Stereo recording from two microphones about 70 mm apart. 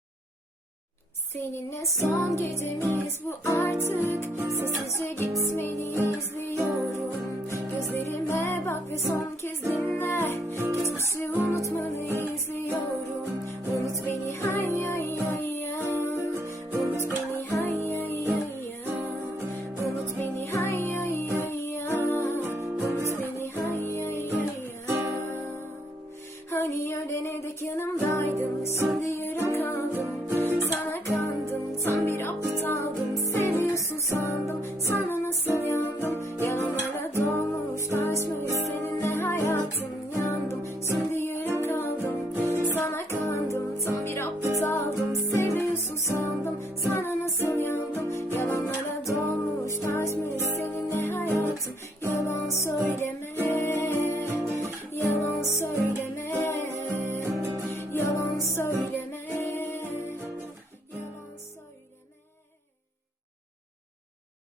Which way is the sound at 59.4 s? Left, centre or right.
Left.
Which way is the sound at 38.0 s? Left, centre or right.
Left.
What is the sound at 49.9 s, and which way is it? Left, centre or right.
Music, left.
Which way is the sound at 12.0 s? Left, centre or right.
Right.